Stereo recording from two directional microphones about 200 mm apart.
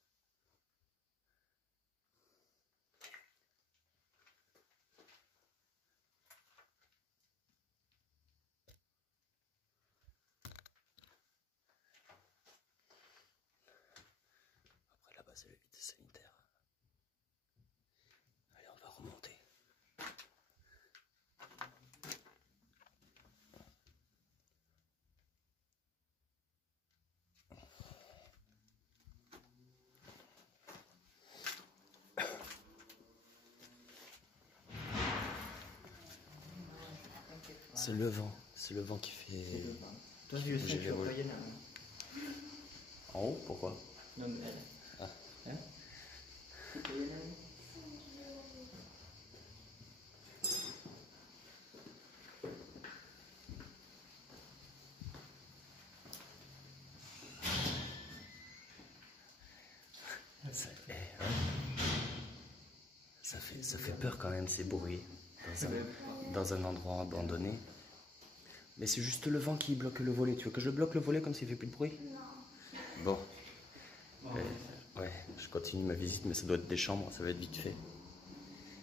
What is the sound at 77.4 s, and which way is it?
Speech, 30° left (ahead or behind).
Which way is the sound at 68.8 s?
Centre (ahead or behind).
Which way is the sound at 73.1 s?
20° left (ahead or behind).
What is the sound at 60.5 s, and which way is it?
Speech, 10° left (ahead or behind).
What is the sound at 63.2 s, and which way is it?
Speech, 15° left (ahead or behind).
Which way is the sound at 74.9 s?
10° left (ahead or behind).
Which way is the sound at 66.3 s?
Centre (ahead or behind).